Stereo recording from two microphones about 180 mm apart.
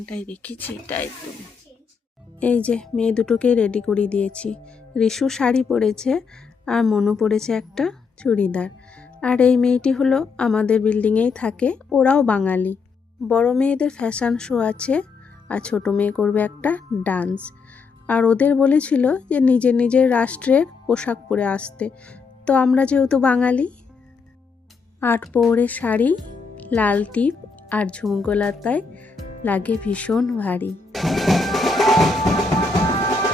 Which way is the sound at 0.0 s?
5° left (ahead or behind).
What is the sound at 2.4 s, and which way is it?
A woman's voice, 5° left (ahead or behind).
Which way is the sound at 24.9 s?
10° left (ahead or behind).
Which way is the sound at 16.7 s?
10° left (ahead or behind).